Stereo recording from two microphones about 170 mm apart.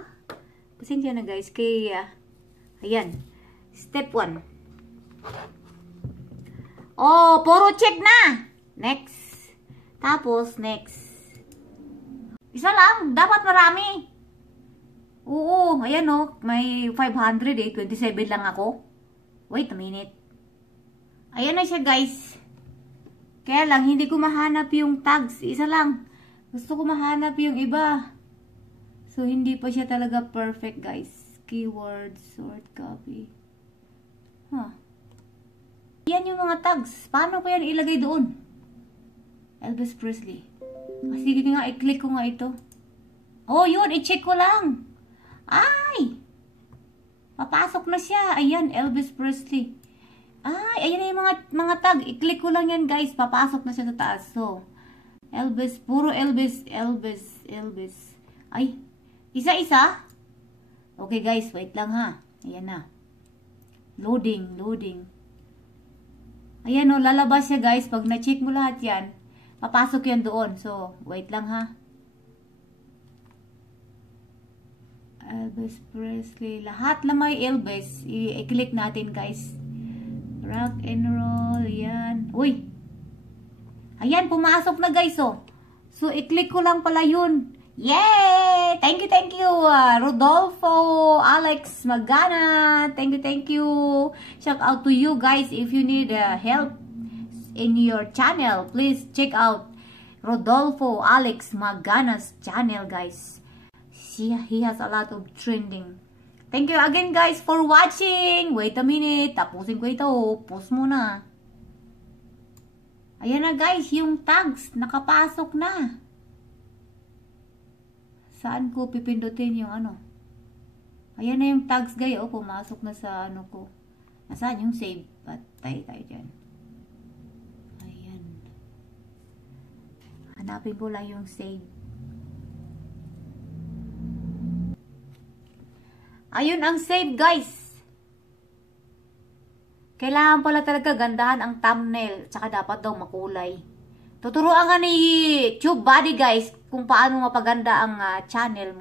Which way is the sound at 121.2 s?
35° left (ahead or behind).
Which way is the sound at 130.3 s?
15° left (ahead or behind).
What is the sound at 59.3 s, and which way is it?
A woman's voice, 40° left (ahead or behind).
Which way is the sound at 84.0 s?
35° left (ahead or behind).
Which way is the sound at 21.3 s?
20° left (ahead or behind).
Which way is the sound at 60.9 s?
35° left (ahead or behind).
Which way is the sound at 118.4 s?
30° left (ahead or behind).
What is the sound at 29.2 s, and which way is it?
A woman's voice, 35° left (ahead or behind).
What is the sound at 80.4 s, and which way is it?
A woman's voice, 40° left (ahead or behind).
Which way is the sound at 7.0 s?
Centre (ahead or behind).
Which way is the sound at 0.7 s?
Centre (ahead or behind).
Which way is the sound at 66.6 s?
35° left (ahead or behind).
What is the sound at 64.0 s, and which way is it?
A woman's voice, 30° left (ahead or behind).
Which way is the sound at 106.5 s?
15° left (ahead or behind).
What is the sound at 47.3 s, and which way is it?
A woman's voice, 40° left (ahead or behind).